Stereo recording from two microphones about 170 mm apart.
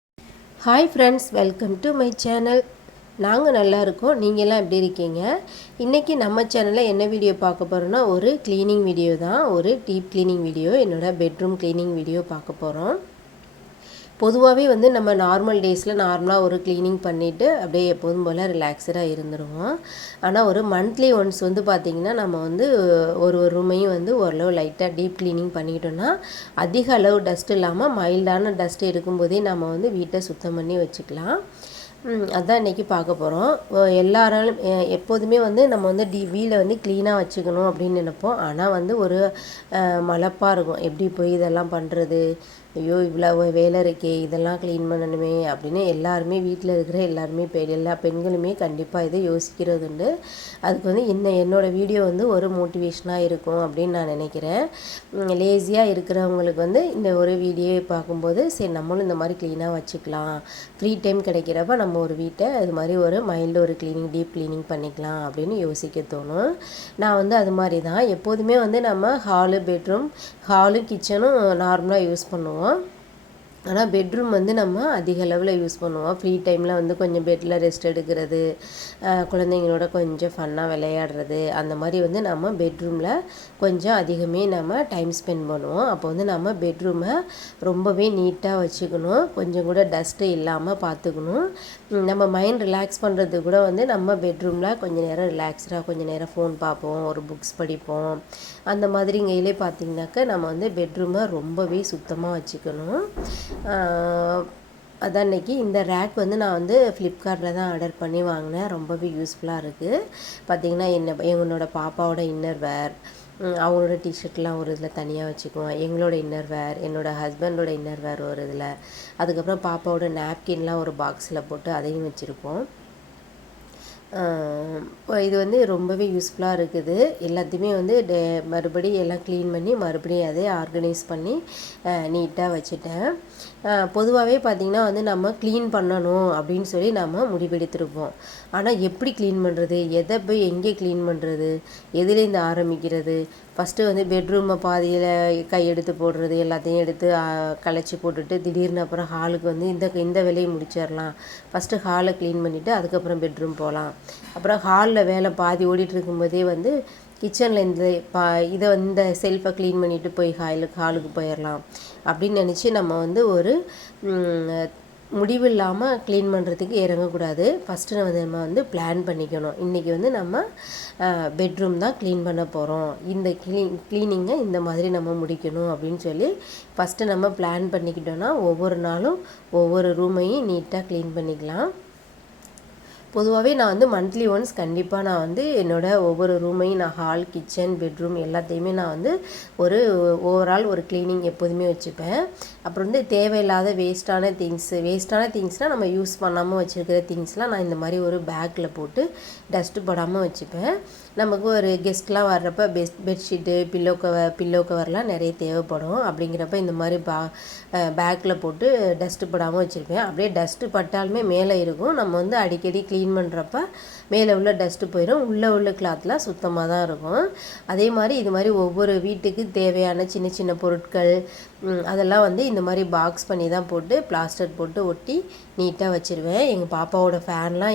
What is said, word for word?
Hi friends, welcome to my channel. நாங்கள் நல்லா இருக்கோம். நீங்கள்லாம் எப்படி இருக்கீங்க? இன்றைக்கி நம்ம சேனலில் என்ன வீடியோ பார்க்க போகிறோன்னா, ஒரு க்ளீனிங் வீடியோ தான். ஒரு டீப் க்ளீனிங் வீடியோ, என்னோடய பெட்ரூம் க்ளீனிங் வீடியோ பார்க்க போகிறோம். பொதுவாகவே வந்து நம்ம நார்மல் டேஸில் நார்மலாக ஒரு க்ளீனிங் பண்ணிவிட்டு அப்படியே எப்போதும் போல் ரிலாக்ஸடாக இருந்துருவோம். ஆனால் ஒரு மந்த்லி ஒன்ஸ் வந்து பார்த்திங்கன்னா நம்ம வந்து ஒரு ஒரு ரூமையும் வந்து ஓரளவு லைட்டாக டீப் க்ளீனிங் பண்ணிக்கிட்டோன்னா அதிக அளவு டஸ்ட் இல்லாமல் மைல்டான டஸ்ட் இருக்கும்போதே நம்ம வந்து வீட்டை சுத்தம் பண்ணி வச்சுக்கலாம். அதுதான் இன்றைக்கி பார்க்க போகிறோம். எல்லாராலும் எப்போதுமே வந்து நம்ம வந்து டி வீலை வந்து க்ளீனாக வச்சுக்கணும் அப்படின்னு நினைப்போம். ஆனால் வந்து ஒரு மலைப்பாக இருக்கும், எப்படி போய் இதெல்லாம் பண்ணுறது, ஐயோ இவ்வளோ வேலை இருக்கே, இதெல்லாம் க்ளீன் பண்ணணுமே அப்படின்னு எல்லாருமே வீட்டில் இருக்கிற எல்லாருமே பெ எல்லா பெண்களுமே கண்டிப்பாக இதை யோசிக்கிறது உண்டு. அதுக்கு வந்து இந்த என்னோடய வீடியோ வந்து ஒரு மோட்டிவேஷனாக இருக்கும் அப்படின்னு நான் நினைக்கிறேன். லேசியாக இருக்கிறவங்களுக்கு வந்து இந்த ஒரு வீடியோ பார்க்கும்போது சரி நம்மளும் இந்த மாதிரி க்ளீனாக வச்சுக்கலாம், ஃப்ரீ டைம் கிடைக்கிறப்ப நம்ம ஒரு வீட்டை அது மாதிரி ஒரு மைல்டு ஒரு க்ளீனிங் டீப் க்ளீனிங் பண்ணிக்கலாம் அப்படின்னு யோசிக்க தோணும். நான் வந்து அது மாதிரி தான் எப்போதுமே வந்து நம்ம ஹாலு பெட்ரூம் ஹாலும் கிச்சனும் நார்மலாக யூஸ் பண்ணுவோம். ஆனால் பெட்ரூம் வந்து நம்ம அதிக அளவில் யூஸ் பண்ணுவோம். ஃப்ரீ டைமில் வந்து கொஞ்சம் பெட்டில் ரெஸ்ட் எடுக்கிறது, குழந்தைங்களோட கொஞ்சம் ஃபன்னாக விளையாடுறது, அந்த மாதிரி வந்து நம்ம பெட்ரூமில் கொஞ்சம் அதிகமே நம்ம டைம் ஸ்பெண்ட் பண்ணுவோம். அப்போ வந்து நம்ம பெட்ரூமை ரொம்பவே நீட்டாக வச்சுக்கணும், கொஞ்சம் கூட டஸ்ட்டு இல்லாமல் பார்த்துக்கணும். நம்ம மைண்ட் ரிலாக்ஸ் பண்ணுறது கூட வந்து நம்ம பெட்ரூமில் கொஞ்சம் நேரம் ரிலாக்ஸ்டாக கொஞ்சம் நேரம் ஃபோன் பார்ப்போம், ஒரு புக்ஸ் படிப்போம். அந்த மாதிரிங்கையிலே பார்த்திங்கனாக்கா நம்ம வந்து பெட்ரூமை ரொம்பவே சுத்தமாக வச்சுக்கணும். அதான் இன்றைக்கி இந்த ரேக் வந்து நான் வந்து ஃப்ளிப்கார்ட்டில் தான் ஆர்டர் பண்ணி வாங்கினேன். ரொம்பவே யூஸ்ஃபுல்லாக இருக்குது. பார்த்திங்கன்னா என்ன என்னோட பாப்பாவோட இன்னர் வேர், அவங்களோட டிஷர்ட்லாம் ஒரு இதில் தனியாக வச்சுக்குவோம், எங்களோட இன்னர் வேர், என்னோடய ஹஸ்பண்டோட இன்னர் வேர் ஒரு இதில், அதுக்கப்புறம் பாப்பாவோட நாப்கின்லாம் ஒரு பாக்ஸில் போட்டு அதையும் வச்சுருப்போம். இது வந்து ரொம்பவே யூஸ்ஃபுல்லாக இருக்குது. எல்லாத்தையுமே வந்து டே மறுபடியும் எல்லாம் க்ளீன் பண்ணி மறுபடியும் அதே ஆர்கனைஸ் பண்ணி நீட்டாக வச்சுட்டேன். பொதுவாகவே பார்த்திங்கன்னா வந்து நம்ம க்ளீன் பண்ணணும் அப்படின்னு சொல்லி நம்ம முடிவெடுத்துருப்போம். ஆனால் எப்படி க்ளீன் பண்ணுறது, எதை போய் எங்கே க்ளீன் பண்ணுறது, எதுலேருந்து ஆரம்பிக்கிறது, ஃபஸ்ட்டு வந்து பெட்ரூமை பாதியில் கை எடுத்து போடுறது, எல்லாத்தையும் எடுத்து களைச்சி போட்டுட்டு திடீர்னு அப்புறம் ஹாலுக்கு வந்து இந்த இந்த வேலையை முடிச்சிடலாம், ஃபஸ்ட்டு ஹாலை க்ளீன் பண்ணிவிட்டு அதுக்கப்புறம் பெட்ரூம் போகலாம், அப்புறம் ஹாலில் வேலை பாதி ஓடிட்டு இருக்கும்போதே வந்து கிச்சனில் இந்த பா இதை இந்த செல்ஃபை க்ளீன் பண்ணிவிட்டு போய் ஹாலுக்கு ஹாலுக்கு போயிடலாம் அப்படின்னு நினச்சி நம்ம வந்து ஒரு முடிவு இல்லாமல் க்ளீன் பண்ணுறதுக்கு இறங்கக்கூடாது. ஃபஸ்ட்டு நம்ம நம்ம வந்து பிளான் பண்ணிக்கணும். இன்றைக்கி வந்து நம்ம பெட்ரூம் தான் க்ளீன் பண்ண போகிறோம், இந்த க்ளீன் க்ளீனிங்கை இந்த மாதிரி நம்ம முடிக்கணும் அப்படின்னு சொல்லி ஃபஸ்ட்டு நம்ம பிளான் பண்ணிக்கிட்டோன்னா ஒவ்வொரு நாளும் ஒவ்வொரு ரூமையும் நீட்டாக க்ளீன் பண்ணிக்கலாம். பொதுவாகவே நான் வந்து மந்த்லி ஒன்ஸ் கண்டிப்பாக நான் வந்து என்னோடய ஒவ்வொரு ரூமையும் நான் ஹால் கிச்சன் பெட்ரூம் எல்லாத்தையுமே நான் வந்து ஒரு ஓவரால் ஒரு க்ளீனிங் எப்போதுமே வச்சுப்பேன். அப்புறம் வந்து தேவையில்லாத வேஸ்ட்டான திங்ஸு வேஸ்ட்டான திங்ஸ்னால் நம்ம யூஸ் பண்ணாமல் வச்சுருக்கிற திங்ஸ்லாம் நான் இந்த மாதிரி ஒரு பேக்கில் போட்டு டஸ்ட்டு போடாமல் வச்சுப்பேன். நமக்கு ஒரு கெஸ்ட்லாம் வர்றப்போ best bedsheet pillow cover pillow கவர்லாம் நிறைய தேவைப்படும். அப்படிங்கிறப்ப இந்த மாதிரி பா பேக்கில் போட்டு டஸ்ட்டு போடாமல் வச்சுருப்பேன். அப்படியே டஸ்ட்டு பட்டாலுமே மேலே இருக்கும், நம்ம வந்து அடிக்கடி க்ளீன் பண்ணுறப்ப மேலே உள்ள டஸ்ட்டு போயிடும், உள்ளே உள்ள கிளாத்லாம் சுத்தமாக தான் இருக்கும். அதே மாதிரி இது மாதிரி ஒவ்வொரு வீட்டுக்கு தேவையான சின்ன சின்ன பொருட்கள் அதெல்லாம் வந்து இந்த மாதிரி பாக்ஸ் பண்ணி தான் போட்டு பிளாஸ்டர் போட்டு ஒட்டி நீட்டாக வச்சுருவேன். எங்கள் பாப்பாவோட ஃபேன்லாம்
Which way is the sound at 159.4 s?
15° left (ahead or behind).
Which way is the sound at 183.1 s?
20° left (ahead or behind).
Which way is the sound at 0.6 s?
30° left (ahead or behind).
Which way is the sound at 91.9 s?
20° left (ahead or behind).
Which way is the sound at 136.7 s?
20° left (ahead or behind).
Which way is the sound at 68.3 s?
25° left (ahead or behind).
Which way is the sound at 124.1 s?
20° left (ahead or behind).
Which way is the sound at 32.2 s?
25° left (ahead or behind).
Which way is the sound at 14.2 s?
25° left (ahead or behind).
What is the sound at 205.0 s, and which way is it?
A woman's voice, 20° left (ahead or behind).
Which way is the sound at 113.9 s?
20° left (ahead or behind).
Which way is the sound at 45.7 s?
25° left (ahead or behind).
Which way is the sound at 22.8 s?
25° left (ahead or behind).